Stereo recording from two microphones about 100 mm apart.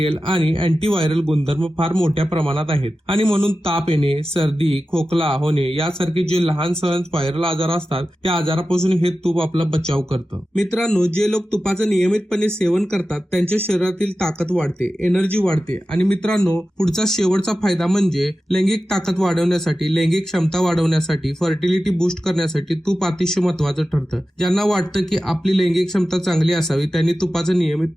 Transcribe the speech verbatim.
आणि अँटीव्हायरल गुणधर्म फार मोठ्या प्रमाणात आहेत आणि म्हणून ताप येणे, सर्दी, खोकला होणे यासारखे जे लहान सहज व्हायरल आजार असतात त्या आजारापासून हे तूप आपला बचाव करतं. मित्रांनो, जे लोक तुपाचं नियमितपणे सेवन करतात त्यांच्या शरीरातील ताकद वाढते, एनर्जी वाढते आणि मित्रांनो पुढचा शेवटचा फायदा म्हणजे लैंगिक ताकद वाढवण्यासाठी, लैंगिक क्षमता वाढवण्यासाठी, फर्टिलिटी बूस्ट करण्यासाठी तूप अतिशय महत्वाचं ठरतं. ज्यांना वाटतं की आपली लैंगिक क्षमता चांगली असावी त्यांनी तुपाचं नियमित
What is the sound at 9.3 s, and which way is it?
Speech, 60° right (ahead or behind).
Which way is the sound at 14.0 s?
10° left (ahead or behind).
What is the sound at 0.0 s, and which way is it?
Speech, 65° right (ahead or behind).